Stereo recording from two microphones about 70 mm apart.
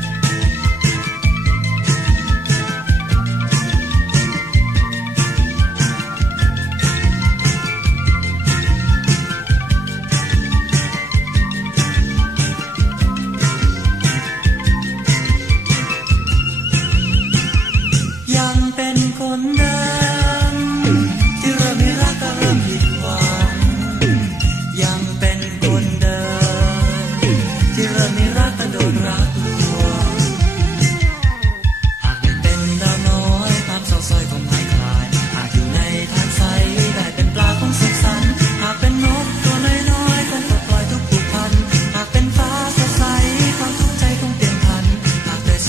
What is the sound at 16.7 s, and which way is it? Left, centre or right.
Music, right.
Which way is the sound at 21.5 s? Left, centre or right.
Right.